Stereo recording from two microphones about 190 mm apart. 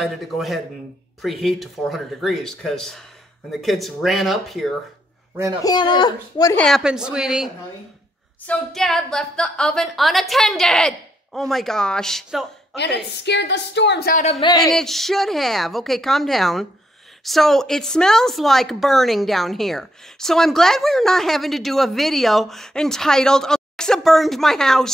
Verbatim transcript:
decided to go ahead and preheat to four hundred degrees because when the kids ran up here, ran upstairs. Hannah, what happened, what sweetie? Happened, honey? So Dad left the oven unattended. Oh my gosh. So okay. And it scared the storms out of me. And it should have. Okay, calm down. So it smells like burning down here. So I'm glad we're not having to do a video entitled Alexa Burned My House.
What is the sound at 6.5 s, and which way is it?
A woman's voice, centre (ahead or behind).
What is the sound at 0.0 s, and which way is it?
A woman's voice, centre (ahead or behind).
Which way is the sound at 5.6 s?
20° left (ahead or behind).